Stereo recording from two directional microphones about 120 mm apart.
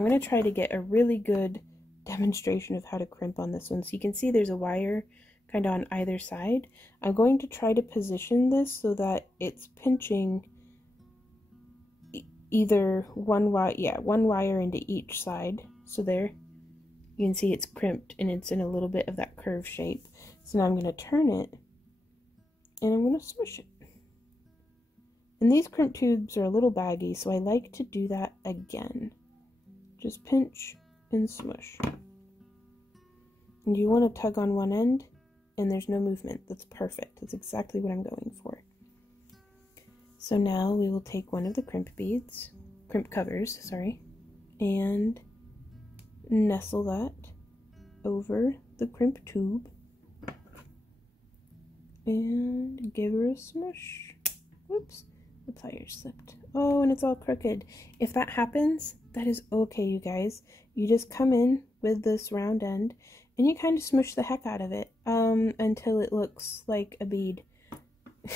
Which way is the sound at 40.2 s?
35° left (ahead or behind).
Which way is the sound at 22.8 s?
25° left (ahead or behind).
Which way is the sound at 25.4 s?
25° left (ahead or behind).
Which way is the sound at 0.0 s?
15° left (ahead or behind).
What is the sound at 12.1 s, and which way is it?
A woman's voice, 20° left (ahead or behind).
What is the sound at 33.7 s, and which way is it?
Speech, 30° left (ahead or behind).